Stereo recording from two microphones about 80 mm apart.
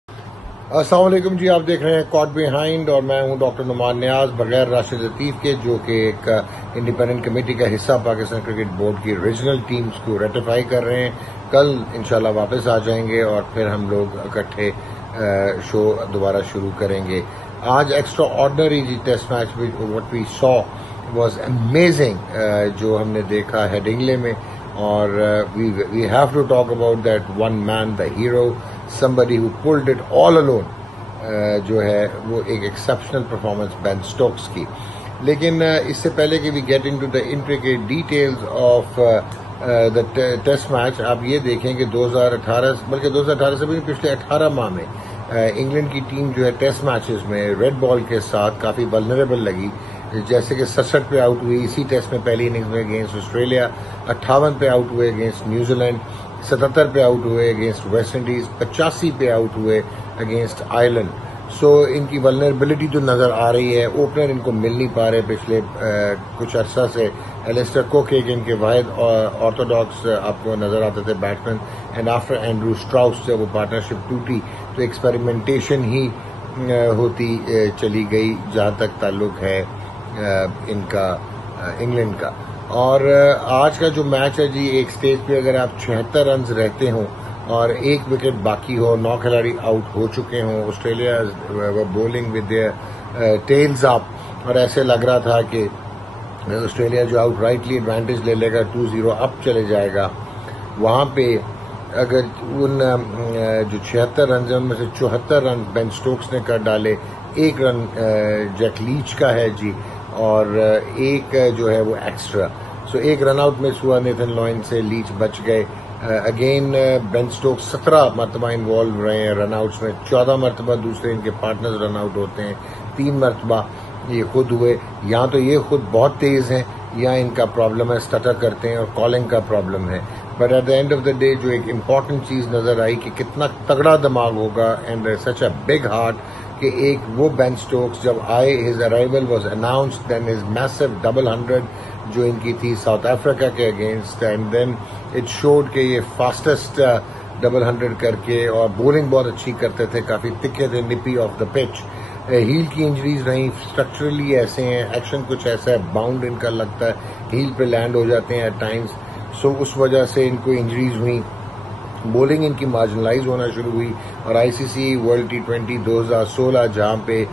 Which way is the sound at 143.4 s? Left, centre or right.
Centre.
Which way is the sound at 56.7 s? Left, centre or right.
Centre.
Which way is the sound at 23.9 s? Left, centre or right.
Centre.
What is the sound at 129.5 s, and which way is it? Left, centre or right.
Speech, centre.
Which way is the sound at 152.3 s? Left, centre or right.
Centre.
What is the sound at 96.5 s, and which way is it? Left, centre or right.
Speech, centre.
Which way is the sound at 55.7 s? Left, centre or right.
Centre.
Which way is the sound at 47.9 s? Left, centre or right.
Centre.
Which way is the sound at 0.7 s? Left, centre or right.
Centre.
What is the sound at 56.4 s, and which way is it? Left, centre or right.
Speech, centre.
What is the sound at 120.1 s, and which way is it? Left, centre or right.
Speech, centre.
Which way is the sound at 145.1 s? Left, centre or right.
Centre.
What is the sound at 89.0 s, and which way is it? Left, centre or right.
Speech, centre.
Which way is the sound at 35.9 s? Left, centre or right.
Centre.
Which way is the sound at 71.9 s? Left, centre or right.
Centre.